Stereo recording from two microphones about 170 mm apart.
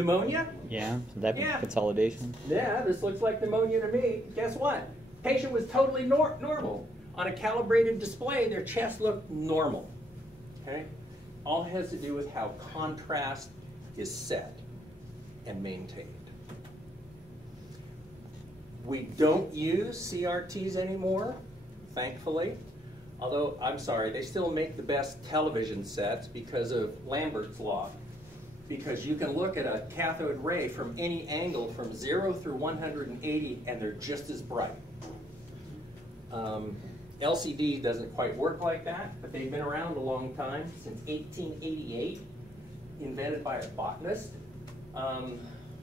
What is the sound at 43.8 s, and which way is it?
Speech, 15° right (ahead or behind).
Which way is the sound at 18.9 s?
20° right (ahead or behind).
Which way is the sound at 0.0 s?
15° right (ahead or behind).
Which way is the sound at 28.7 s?
15° right (ahead or behind).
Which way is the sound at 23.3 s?
20° right (ahead or behind).